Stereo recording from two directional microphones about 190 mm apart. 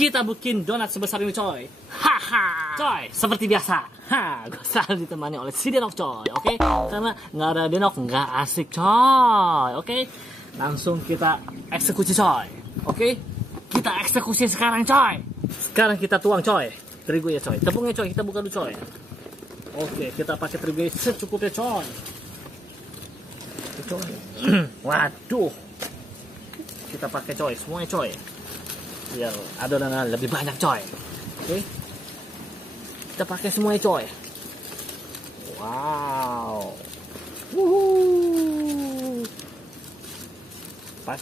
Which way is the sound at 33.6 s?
10° left (ahead or behind).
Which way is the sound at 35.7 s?
15° left (ahead or behind).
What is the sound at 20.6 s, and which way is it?
Speech, centre (ahead or behind).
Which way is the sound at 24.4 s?
Centre (ahead or behind).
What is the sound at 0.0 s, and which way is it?
Speech, centre (ahead or behind).